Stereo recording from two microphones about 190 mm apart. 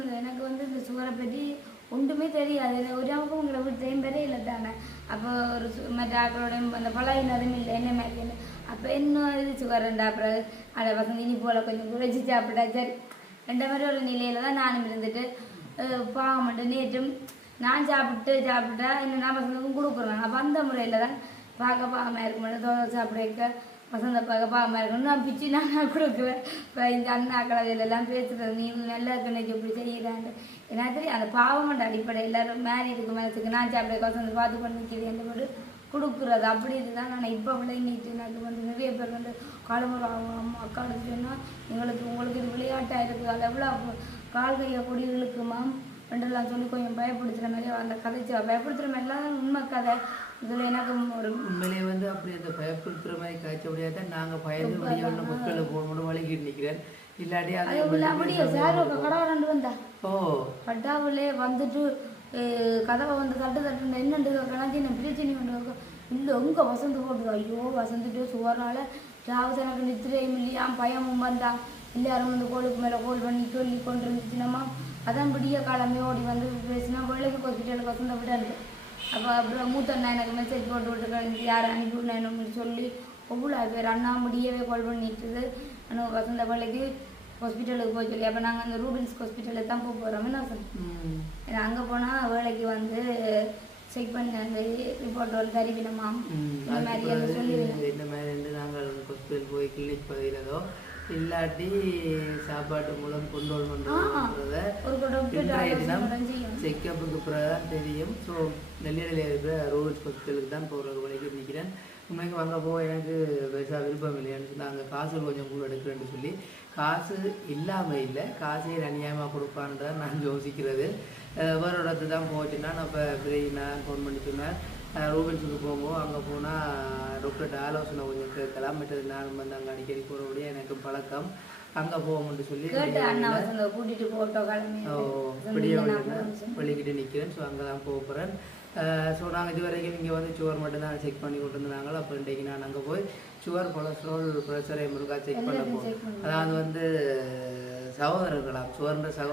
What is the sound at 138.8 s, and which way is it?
Mantra, 5° left (ahead or behind).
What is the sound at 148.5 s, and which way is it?
A man's voice, 5° left (ahead or behind).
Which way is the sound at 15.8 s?
15° right (ahead or behind).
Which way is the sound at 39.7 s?
15° right (ahead or behind).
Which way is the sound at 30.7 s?
15° right (ahead or behind).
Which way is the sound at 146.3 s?
5° left (ahead or behind).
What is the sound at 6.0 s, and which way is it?
A woman's voice, 15° right (ahead or behind).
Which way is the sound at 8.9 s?
15° right (ahead or behind).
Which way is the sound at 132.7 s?
15° right (ahead or behind).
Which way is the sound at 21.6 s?
15° right (ahead or behind).